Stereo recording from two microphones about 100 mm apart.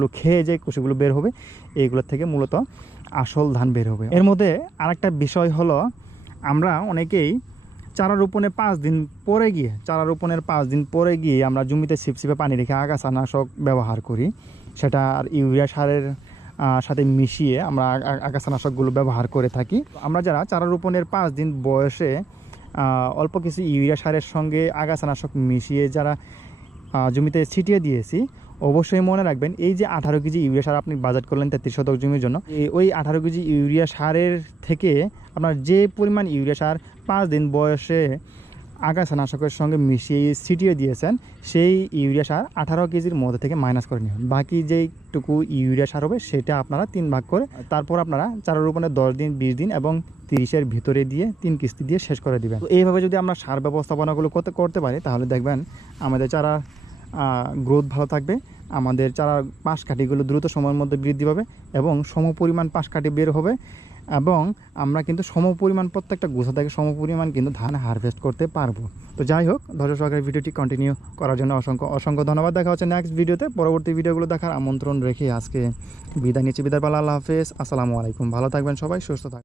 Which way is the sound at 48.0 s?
40° left (ahead or behind).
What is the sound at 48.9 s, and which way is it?
Speech, 25° left (ahead or behind).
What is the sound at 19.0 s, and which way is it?
Speech, 25° left (ahead or behind).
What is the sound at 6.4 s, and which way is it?
Speech, 45° left (ahead or behind).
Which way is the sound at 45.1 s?
30° left (ahead or behind).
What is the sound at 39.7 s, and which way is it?
Speech, 30° left (ahead or behind).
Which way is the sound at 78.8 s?
25° right (ahead or behind).